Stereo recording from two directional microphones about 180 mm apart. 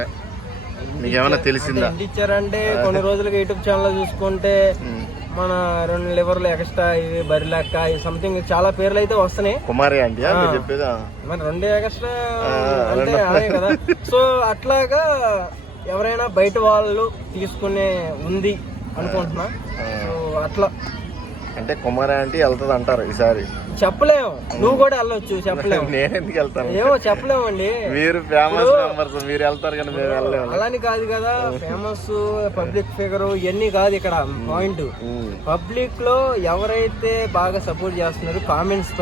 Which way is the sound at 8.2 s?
10° left (ahead or behind).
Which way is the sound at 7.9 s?
30° left (ahead or behind).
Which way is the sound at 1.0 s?
10° left (ahead or behind).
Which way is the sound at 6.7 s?
10° left (ahead or behind).